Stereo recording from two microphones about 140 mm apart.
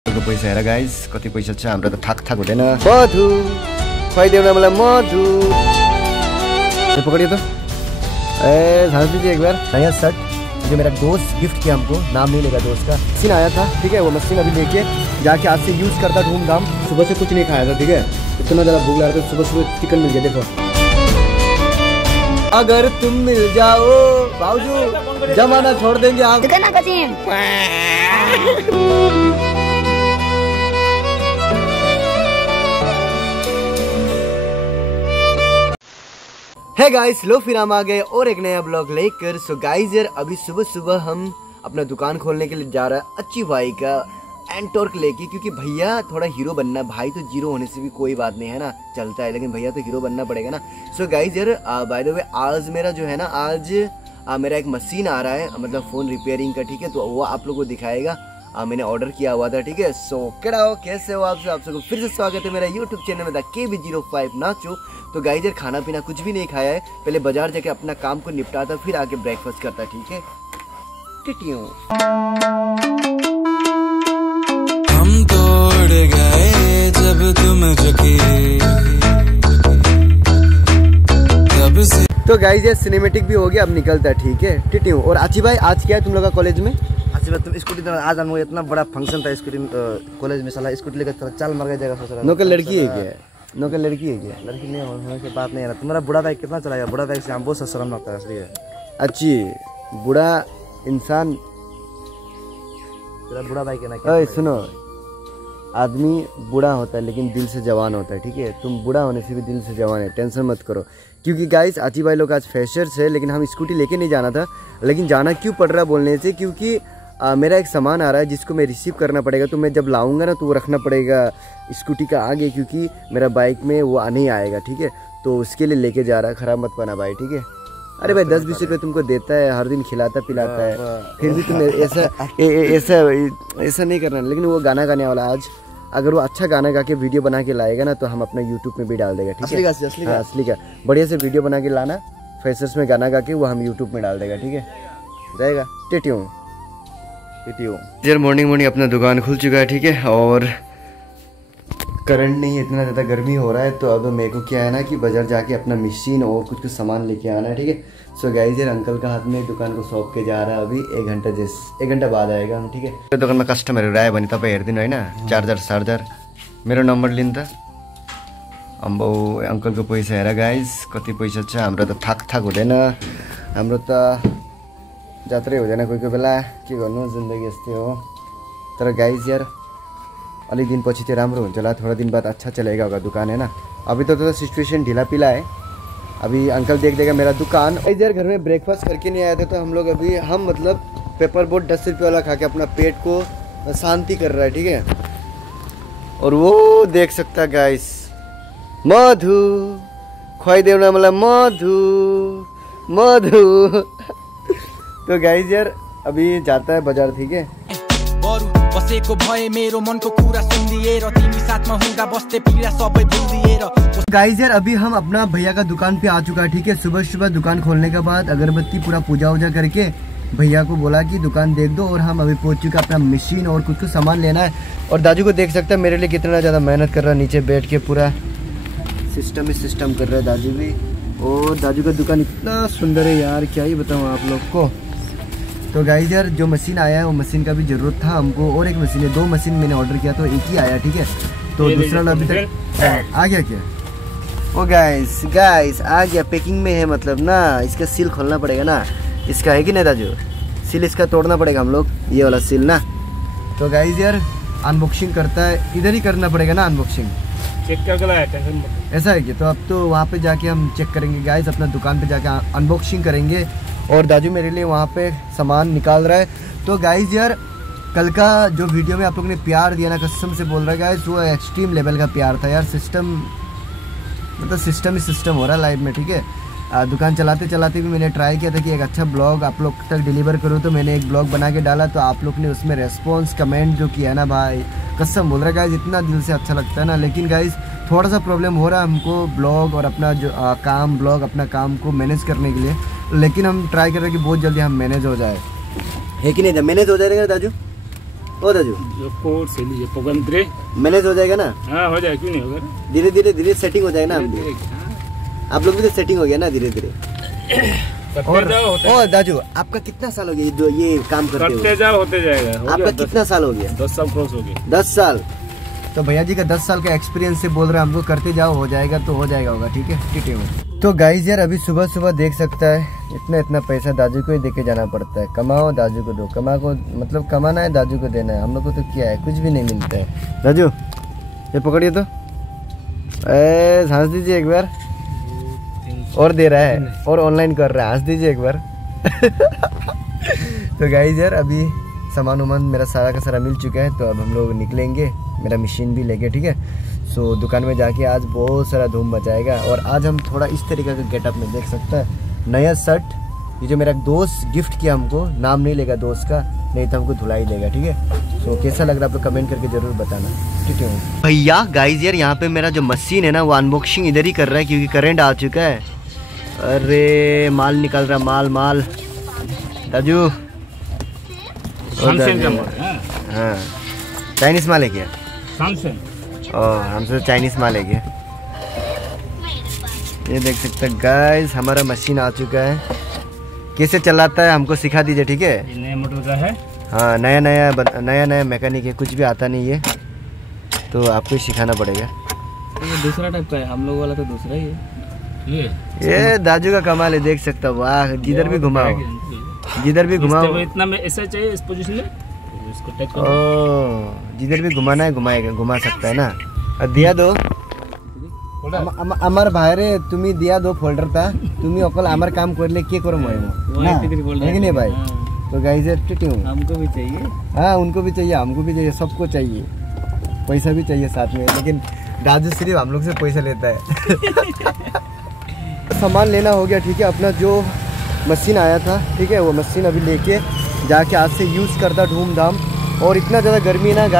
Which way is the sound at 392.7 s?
5° right (ahead or behind).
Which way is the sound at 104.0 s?
15° right (ahead or behind).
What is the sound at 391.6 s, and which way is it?
Speech, 25° right (ahead or behind).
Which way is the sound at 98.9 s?
25° right (ahead or behind).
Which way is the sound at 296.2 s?
25° right (ahead or behind).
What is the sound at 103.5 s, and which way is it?
Speech, 5° left (ahead or behind).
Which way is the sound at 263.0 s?
25° right (ahead or behind).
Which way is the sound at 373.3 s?
Centre (ahead or behind).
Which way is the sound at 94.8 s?
Centre (ahead or behind).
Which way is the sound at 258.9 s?
5° right (ahead or behind).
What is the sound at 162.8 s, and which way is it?
Speech, 5° right (ahead or behind).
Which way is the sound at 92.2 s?
40° right (ahead or behind).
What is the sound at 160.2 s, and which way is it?
Speech, 40° right (ahead or behind).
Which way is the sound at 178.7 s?
25° right (ahead or behind).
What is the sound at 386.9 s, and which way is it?
Speech, 20° right (ahead or behind).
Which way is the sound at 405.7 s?
Centre (ahead or behind).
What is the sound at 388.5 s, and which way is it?
Speech, 25° right (ahead or behind).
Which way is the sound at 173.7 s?
35° right (ahead or behind).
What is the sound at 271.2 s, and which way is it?
Speech, 30° right (ahead or behind).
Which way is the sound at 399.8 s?
10° right (ahead or behind).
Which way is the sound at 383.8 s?
25° right (ahead or behind).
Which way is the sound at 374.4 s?
20° right (ahead or behind).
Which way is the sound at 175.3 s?
25° right (ahead or behind).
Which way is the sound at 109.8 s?
30° right (ahead or behind).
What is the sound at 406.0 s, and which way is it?
Speech, 20° right (ahead or behind).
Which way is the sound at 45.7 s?
10° right (ahead or behind).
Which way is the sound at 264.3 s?
20° right (ahead or behind).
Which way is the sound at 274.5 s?
20° right (ahead or behind).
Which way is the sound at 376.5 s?
10° right (ahead or behind).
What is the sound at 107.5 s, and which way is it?
Speech, 30° right (ahead or behind).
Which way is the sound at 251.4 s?
20° right (ahead or behind).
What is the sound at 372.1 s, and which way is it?
Speech, 10° right (ahead or behind).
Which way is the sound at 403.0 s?
25° right (ahead or behind).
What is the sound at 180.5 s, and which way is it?
Speech, 30° right (ahead or behind).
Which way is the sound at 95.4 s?
15° left (ahead or behind).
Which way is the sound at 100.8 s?
15° right (ahead or behind).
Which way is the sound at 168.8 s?
5° right (ahead or behind).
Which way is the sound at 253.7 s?
5° right (ahead or behind).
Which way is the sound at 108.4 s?
15° right (ahead or behind).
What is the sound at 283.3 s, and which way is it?
Speech, 25° right (ahead or behind).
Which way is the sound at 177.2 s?
45° right (ahead or behind).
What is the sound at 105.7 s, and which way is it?
Speech, 15° right (ahead or behind).